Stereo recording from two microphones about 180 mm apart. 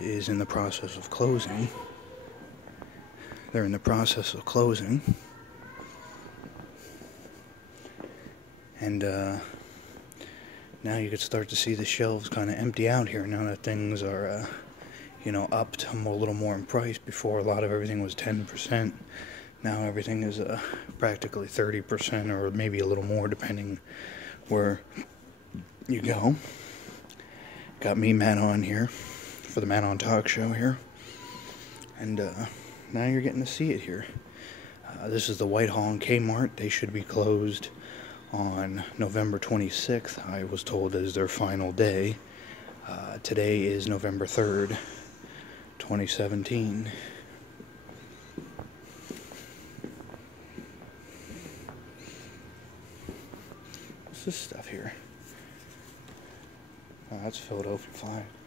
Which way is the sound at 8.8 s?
60° left (ahead or behind).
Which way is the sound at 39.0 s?
45° left (ahead or behind).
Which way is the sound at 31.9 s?
50° left (ahead or behind).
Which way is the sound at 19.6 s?
55° left (ahead or behind).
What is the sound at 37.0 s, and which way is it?
Speech, 50° left (ahead or behind).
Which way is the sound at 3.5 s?
60° left (ahead or behind).